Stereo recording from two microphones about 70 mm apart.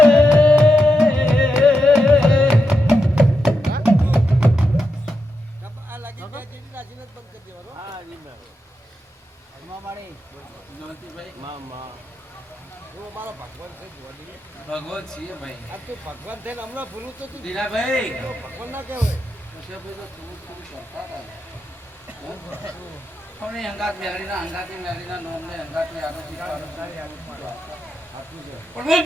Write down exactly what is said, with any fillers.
ભગવાન છીએ ભાઈ. આ તું ભગવાન થઈને હમણાં ભૂલું તો તું દીલા ભાઈ ભગવાન ના કહેવાય. ભાઈ તો થોડું થોડું કરતા હતા પણ અંગાત મેળીના અંગાતી મેળીના નોમને અંગાત મેળીના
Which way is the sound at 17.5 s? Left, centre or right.
Centre.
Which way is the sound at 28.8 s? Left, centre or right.
Centre.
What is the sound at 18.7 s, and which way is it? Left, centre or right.
Speech, right.